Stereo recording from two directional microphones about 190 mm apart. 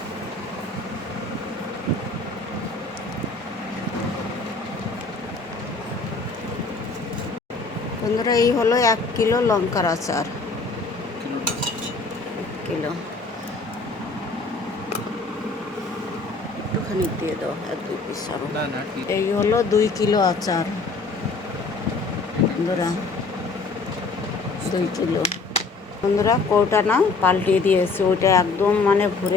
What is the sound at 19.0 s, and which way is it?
Speech, 15° left (ahead or behind).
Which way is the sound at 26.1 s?
15° left (ahead or behind).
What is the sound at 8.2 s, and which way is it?
Speech, 20° left (ahead or behind).